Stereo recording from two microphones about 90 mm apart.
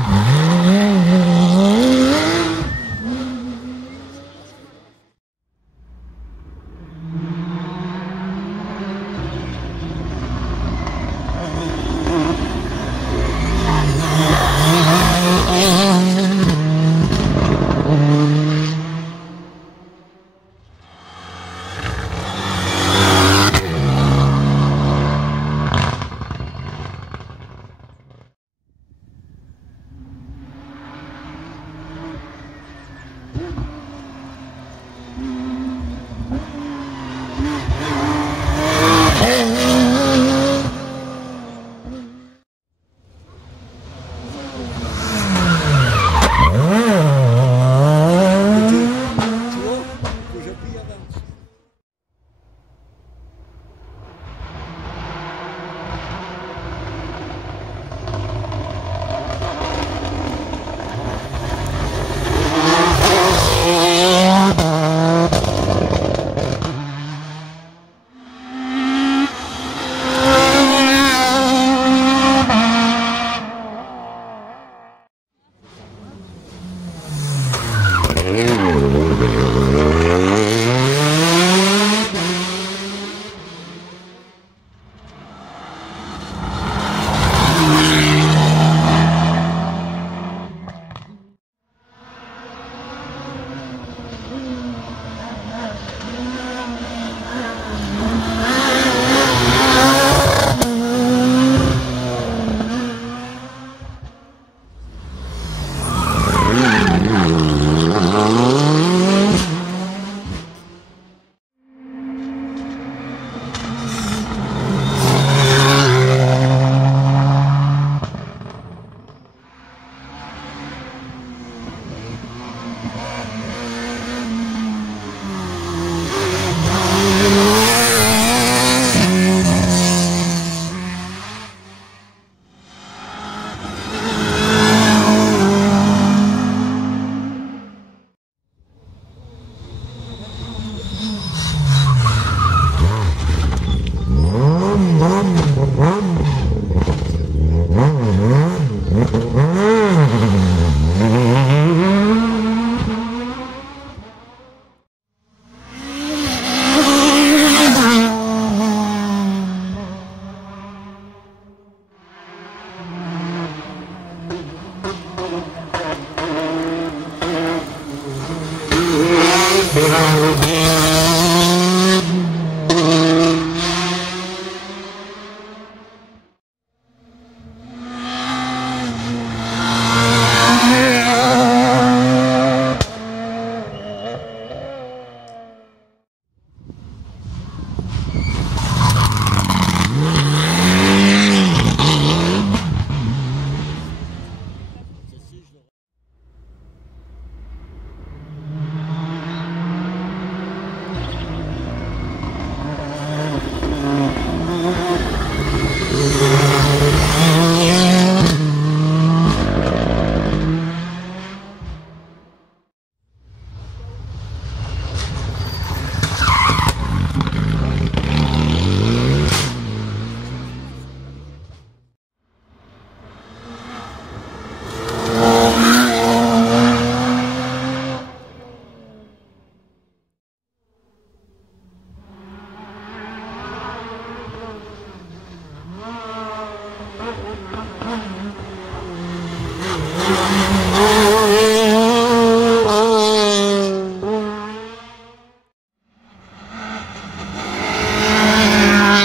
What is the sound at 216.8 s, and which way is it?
Vehicle, 5° left (ahead or behind).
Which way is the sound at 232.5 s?
15° left (ahead or behind).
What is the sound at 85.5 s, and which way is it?
Vehicle, 5° right (ahead or behind).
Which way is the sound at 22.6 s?
Centre (ahead or behind).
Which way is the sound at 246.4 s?
10° left (ahead or behind).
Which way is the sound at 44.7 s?
40° left (ahead or behind).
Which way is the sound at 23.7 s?
Centre (ahead or behind).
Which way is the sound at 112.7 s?
35° left (ahead or behind).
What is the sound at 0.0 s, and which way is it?
Vehicle, 15° right (ahead or behind).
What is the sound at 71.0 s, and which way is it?
Vehicle, centre (ahead or behind).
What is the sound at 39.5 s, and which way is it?
Vehicle, 5° left (ahead or behind).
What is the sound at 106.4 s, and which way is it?
Vehicle, 20° left (ahead or behind).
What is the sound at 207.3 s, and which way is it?
Vehicle, 15° right (ahead or behind).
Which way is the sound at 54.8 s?
15° left (ahead or behind).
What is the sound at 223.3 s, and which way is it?
Vehicle, 5° right (ahead or behind).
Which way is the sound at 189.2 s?
25° left (ahead or behind).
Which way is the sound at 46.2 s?
10° right (ahead or behind).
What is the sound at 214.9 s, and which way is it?
Vehicle, 40° left (ahead or behind).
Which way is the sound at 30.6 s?
10° left (ahead or behind).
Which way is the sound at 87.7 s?
15° right (ahead or behind).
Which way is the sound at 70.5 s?
15° right (ahead or behind).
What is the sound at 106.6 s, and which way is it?
Vehicle, 5° right (ahead or behind).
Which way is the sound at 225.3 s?
20° right (ahead or behind).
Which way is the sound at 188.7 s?
45° left (ahead or behind).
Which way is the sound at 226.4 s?
5° left (ahead or behind).